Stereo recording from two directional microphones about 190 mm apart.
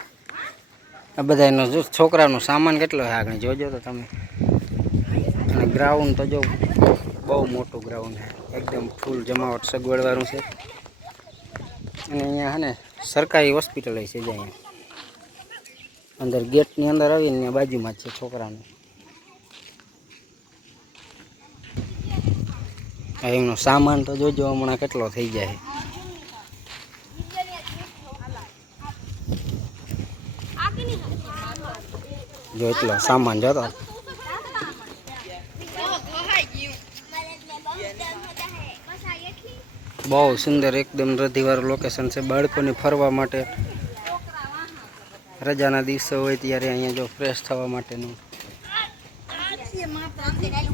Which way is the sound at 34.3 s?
15° left (ahead or behind).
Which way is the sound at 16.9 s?
20° left (ahead or behind).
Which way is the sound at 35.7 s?
35° left (ahead or behind).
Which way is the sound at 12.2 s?
15° left (ahead or behind).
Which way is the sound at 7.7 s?
10° left (ahead or behind).